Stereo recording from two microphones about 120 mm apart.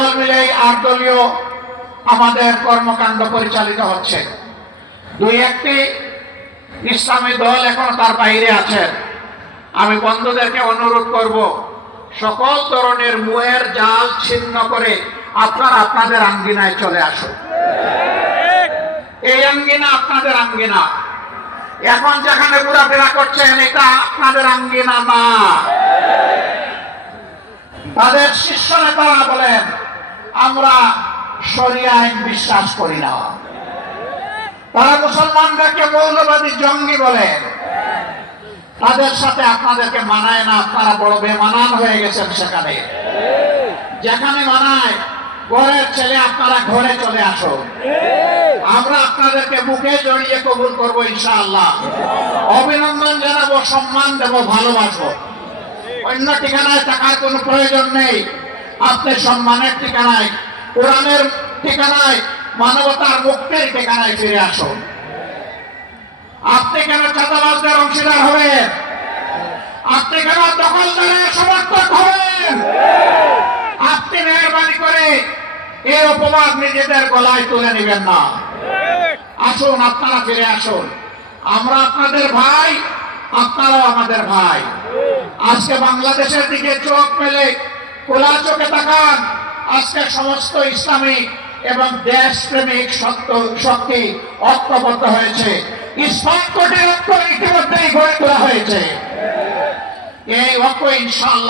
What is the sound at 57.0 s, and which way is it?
A man's voice, 35° right (ahead or behind).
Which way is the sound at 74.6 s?
35° right (ahead or behind).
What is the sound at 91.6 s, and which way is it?
Music, 35° right (ahead or behind).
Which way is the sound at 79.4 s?
35° right (ahead or behind).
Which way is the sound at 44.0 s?
40° right (ahead or behind).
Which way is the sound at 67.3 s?
30° right (ahead or behind).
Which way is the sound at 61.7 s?
35° right (ahead or behind).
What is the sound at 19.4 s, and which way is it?
A man's voice, 50° right (ahead or behind).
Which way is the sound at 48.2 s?
40° left (ahead or behind).